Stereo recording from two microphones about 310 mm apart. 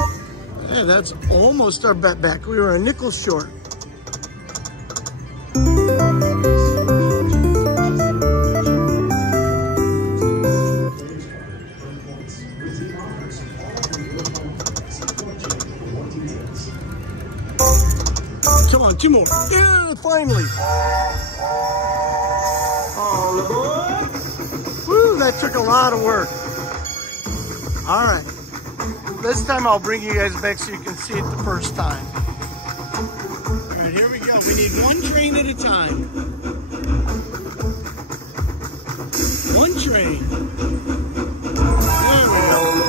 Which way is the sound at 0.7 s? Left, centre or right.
Centre.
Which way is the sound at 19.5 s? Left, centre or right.
Centre.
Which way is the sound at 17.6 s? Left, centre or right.
Right.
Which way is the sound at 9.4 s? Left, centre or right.
Right.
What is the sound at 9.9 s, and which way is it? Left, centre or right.
Jingle bell, right.